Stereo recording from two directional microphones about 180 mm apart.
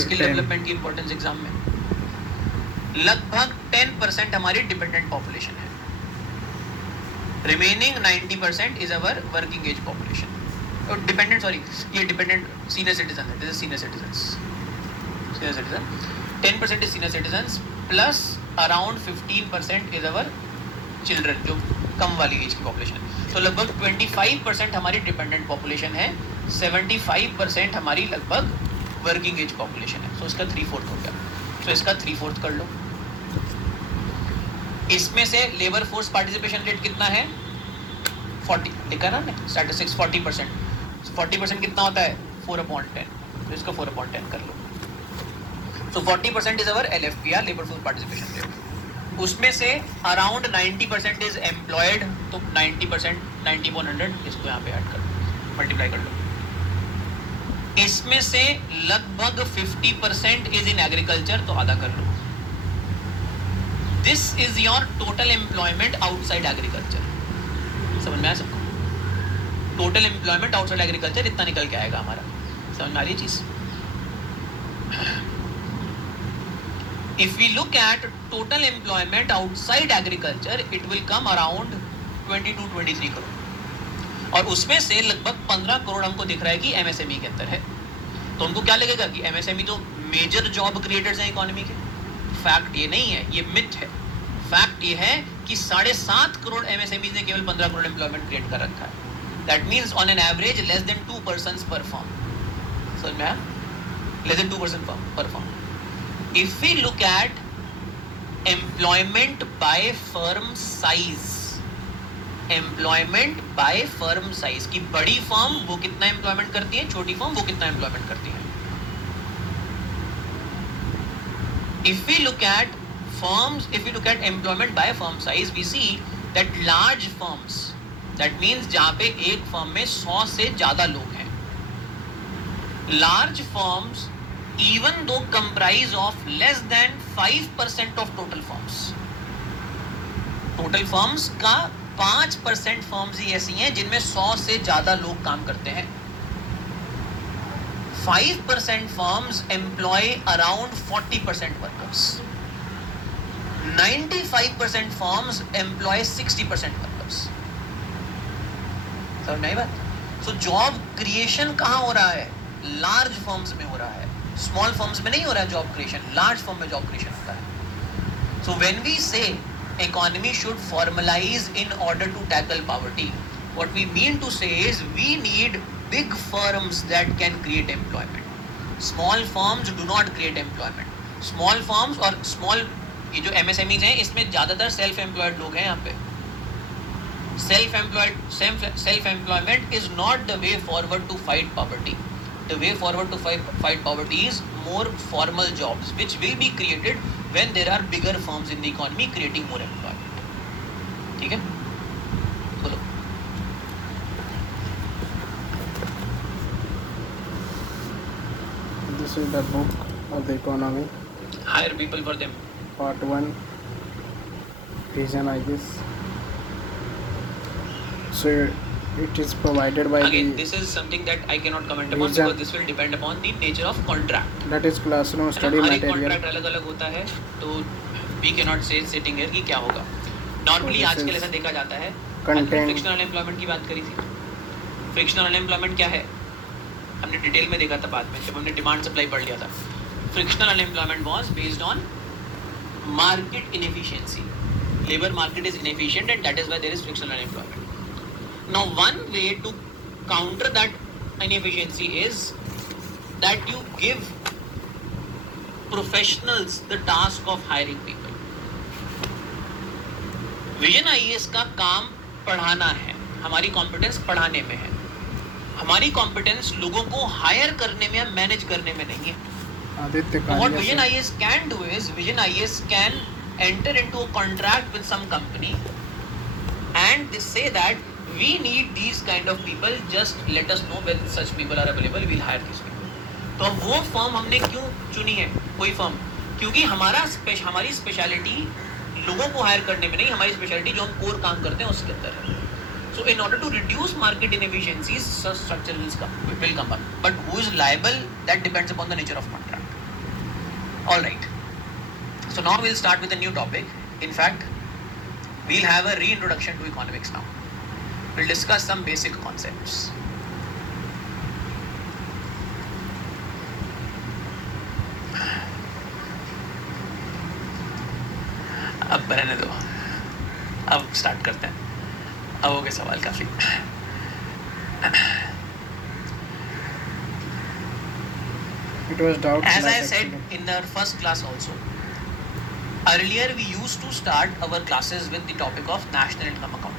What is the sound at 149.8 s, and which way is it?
A woman's voice, centre (ahead or behind).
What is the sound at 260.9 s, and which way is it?
Speech, 25° right (ahead or behind).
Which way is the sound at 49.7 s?
10° left (ahead or behind).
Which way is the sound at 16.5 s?
15° left (ahead or behind).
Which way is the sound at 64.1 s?
25° left (ahead or behind).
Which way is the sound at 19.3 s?
15° left (ahead or behind).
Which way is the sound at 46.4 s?
Centre (ahead or behind).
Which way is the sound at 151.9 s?
Centre (ahead or behind).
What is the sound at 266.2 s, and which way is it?
Speech, 25° right (ahead or behind).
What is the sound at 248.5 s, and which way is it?
Speech, 25° right (ahead or behind).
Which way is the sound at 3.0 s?
Centre (ahead or behind).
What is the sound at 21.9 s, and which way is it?
Speech, 20° left (ahead or behind).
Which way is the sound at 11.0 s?
Centre (ahead or behind).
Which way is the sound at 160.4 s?
Centre (ahead or behind).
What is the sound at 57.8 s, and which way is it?
Speech, 30° left (ahead or behind).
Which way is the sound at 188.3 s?
5° right (ahead or behind).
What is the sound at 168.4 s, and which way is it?
Speech, centre (ahead or behind).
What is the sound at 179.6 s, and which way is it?
Speech, centre (ahead or behind).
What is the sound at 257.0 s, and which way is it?
Speech, centre (ahead or behind).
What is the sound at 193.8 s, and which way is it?
Speech, centre (ahead or behind).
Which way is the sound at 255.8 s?
35° right (ahead or behind).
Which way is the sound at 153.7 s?
Centre (ahead or behind).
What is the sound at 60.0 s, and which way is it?
Speech, 30° left (ahead or behind).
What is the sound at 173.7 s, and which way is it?
Speech, 5° left (ahead or behind).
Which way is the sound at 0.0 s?
5° left (ahead or behind).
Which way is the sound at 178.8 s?
Centre (ahead or behind).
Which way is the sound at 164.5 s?
Centre (ahead or behind).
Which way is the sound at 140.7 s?
Centre (ahead or behind).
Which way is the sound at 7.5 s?
Centre (ahead or behind).